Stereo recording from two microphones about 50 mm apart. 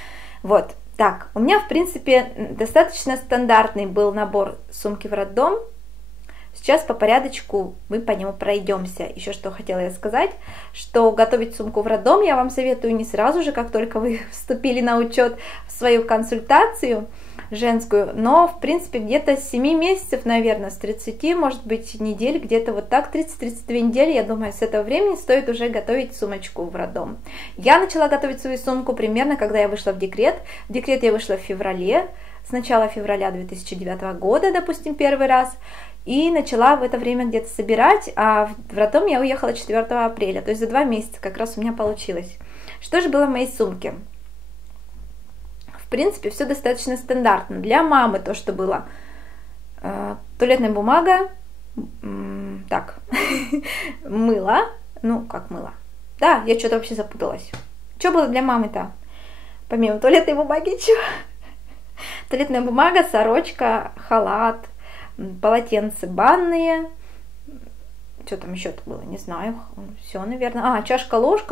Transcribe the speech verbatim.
Вот, так, у меня, в принципе, достаточно стандартный был набор сумки в роддом. Сейчас по порядочку мы по нему пройдемся. Еще что хотела я сказать, что готовить сумку в роддом я вам советую не сразу же, как только вы вступили на учет в свою консультацию женскую, но, в принципе, где-то с семи месяцев, наверное, с тридцати, может быть, недель, где-то вот так, тридцать-тридцать две недели, я думаю, с этого времени стоит уже готовить сумочку в роддом. Я начала готовить свою сумку примерно, когда я вышла в декрет. В декрет я вышла в феврале, с начала февраля две тысячи девятого года, допустим, первый раз. И начала в это время где-то собирать, а в роддом я уехала четвёртого апреля, то есть за два месяца как раз у меня получилось. Что же было в моей сумке? В принципе, все достаточно стандартно. Для мамы то, что было. Э, туалетная бумага, м, так, мыло, ну, как мыло. Да, я что-то вообще запуталась. Что было для мамы-то? Помимо туалетной бумаги, чего? Туалетная бумага, сорочка, халат, полотенца банные, что там еще-то было, не знаю, все, наверное, а, чашка-ложка,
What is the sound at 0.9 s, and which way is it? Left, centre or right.
Speech, right.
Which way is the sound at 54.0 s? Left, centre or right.
Centre.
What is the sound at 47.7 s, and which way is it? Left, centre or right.
Speech, right.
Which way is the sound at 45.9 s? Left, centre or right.
Centre.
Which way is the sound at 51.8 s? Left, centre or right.
Centre.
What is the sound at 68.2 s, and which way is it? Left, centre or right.
Speech, centre.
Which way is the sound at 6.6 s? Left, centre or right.
Centre.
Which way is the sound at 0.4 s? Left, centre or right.
Centre.